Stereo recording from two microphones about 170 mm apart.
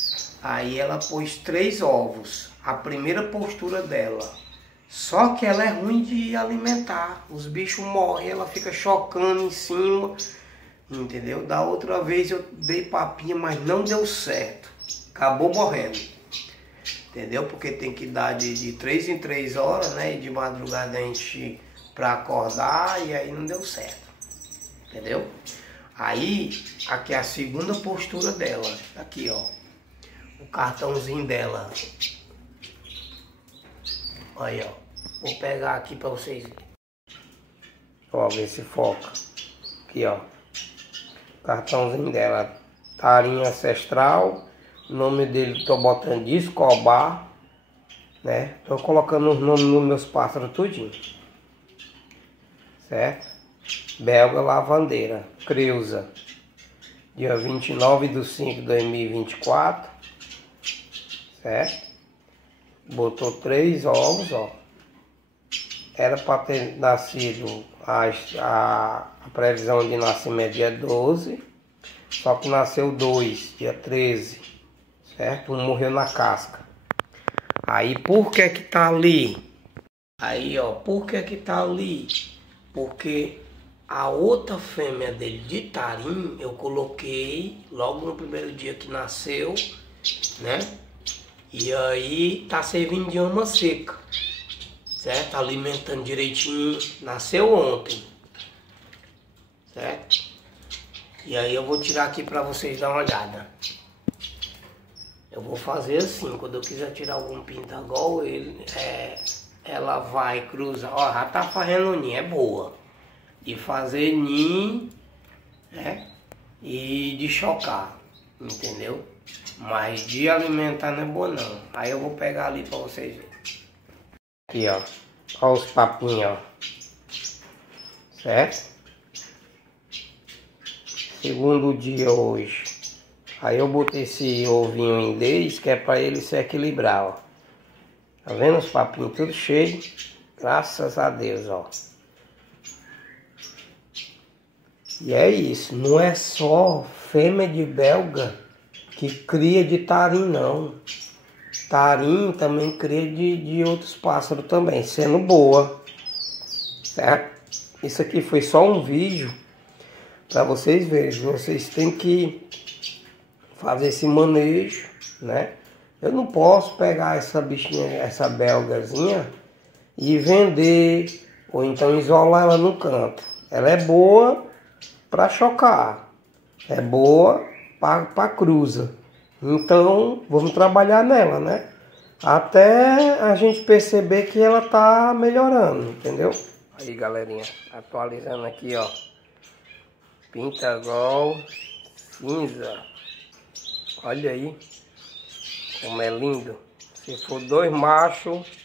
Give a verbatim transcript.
Aí ela pôs três ovos, a primeira postura dela. Só que ela é ruim de alimentar, os bichos morrem, ela fica chocando em cima, entendeu? Da outra vez eu dei papinha, mas não deu certo, acabou morrendo, entendeu? Porque tem que dar de, de três em três horas, né? E de madrugada a gente para acordar, e aí não deu certo, entendeu? Aí, aqui é a segunda postura dela, aqui ó, o cartãozinho dela. Aí ó, vou pegar aqui para vocês verem. Ó, ver se foca. Aqui ó, o cartãozinho dela, tarinha ancestral, o nome dele tô botando de Escobar, né? Tô colocando os nomes nos meus pássaros tudinho, certo? Belga Lavandeira, Creuza, dia vinte e nove de cinco de dois mil e vinte e quatro, certo? Botou três ovos, ó. Era para ter nascido, a, a, a previsão de nascimento é dia doze, só que nasceu dois, dia treze, certo? Um morreu na casca. Aí por que que tá ali? Aí ó, por que que tá ali? Porque a outra fêmea dele de tarim, eu coloquei logo no primeiro dia que nasceu, né? E aí tá servindo de ama seca, certo? Alimentando direitinho, nasceu ontem, certo? E aí eu vou tirar aqui para vocês dar uma olhada. Eu vou fazer assim, quando eu quiser tirar algum pintagol, ele, é, ela vai cruzar, ó, já tá fazendo ninho, é boa. De fazer ninho, né? E de chocar, entendeu? Mas de alimentar não é boa não. Aí eu vou pegar ali pra vocês verem. Aqui ó, ó os papinhos ó, certo? Segundo dia hoje. Aí eu botei esse ovinho em dez, que é pra ele se equilibrar, ó. Tá vendo os papinhos tudo cheio? Graças a Deus, ó. E é isso, não é só fêmea de belga que cria de tarim não. Tarim também cria de, de outros pássaros também, sendo boa, certo? Isso aqui foi só um vídeo para vocês verem. Vocês têm que fazer esse manejo, né? Eu não posso pegar essa bichinha, essa belgazinha e vender, ou então isolar ela no canto. Ela é boa para chocar, é boa para cruza. Então vamos trabalhar nela, né? Até a gente perceber que ela tá melhorando, entendeu? Aí galerinha, atualizando aqui ó, pintagol cinza, olha aí como é lindo. Se for dois machos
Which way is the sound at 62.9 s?
15° left (ahead or behind).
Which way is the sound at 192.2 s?
5° left (ahead or behind).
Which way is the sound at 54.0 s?
15° left (ahead or behind).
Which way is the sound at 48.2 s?
15° left (ahead or behind).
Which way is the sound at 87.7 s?
15° right (ahead or behind).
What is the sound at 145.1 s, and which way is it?
Speech, 20° left (ahead or behind).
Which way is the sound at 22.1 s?
Centre (ahead or behind).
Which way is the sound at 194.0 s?
5° left (ahead or behind).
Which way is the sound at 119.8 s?
Centre (ahead or behind).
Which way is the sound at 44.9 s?
15° left (ahead or behind).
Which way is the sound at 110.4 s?
Centre (ahead or behind).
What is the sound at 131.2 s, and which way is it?
Speech, 15° left (ahead or behind).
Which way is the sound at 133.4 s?
15° left (ahead or behind).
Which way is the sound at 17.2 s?
Centre (ahead or behind).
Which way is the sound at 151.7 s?
25° left (ahead or behind).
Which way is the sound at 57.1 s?
15° left (ahead or behind).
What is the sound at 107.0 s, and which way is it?
Speech, 15° right (ahead or behind).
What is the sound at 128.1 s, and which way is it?
Keys jangling, 25° left (ahead or behind).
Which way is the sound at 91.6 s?
Centre (ahead or behind).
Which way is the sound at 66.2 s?
15° left (ahead or behind).